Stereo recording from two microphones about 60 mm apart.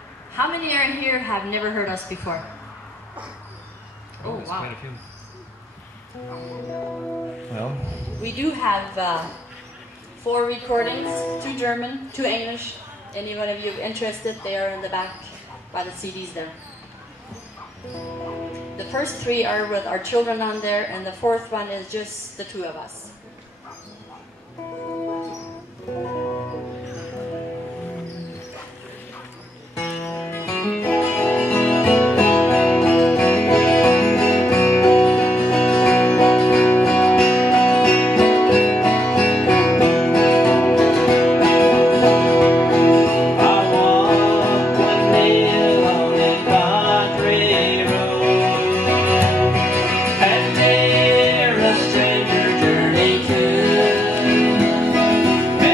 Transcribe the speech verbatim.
How many are here have never heard us before? Oh, wow. Quite a few. Well, we do have uh, four recordings, two German, two English. Any one of you interested, they are in the back by the C Ds there. The first three are with our children on there, and the fourth one is just the two of us.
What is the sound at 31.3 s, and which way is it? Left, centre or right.
Music, left.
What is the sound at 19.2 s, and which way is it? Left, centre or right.
A woman's voice, left.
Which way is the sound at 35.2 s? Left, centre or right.
Left.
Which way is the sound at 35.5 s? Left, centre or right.
Centre.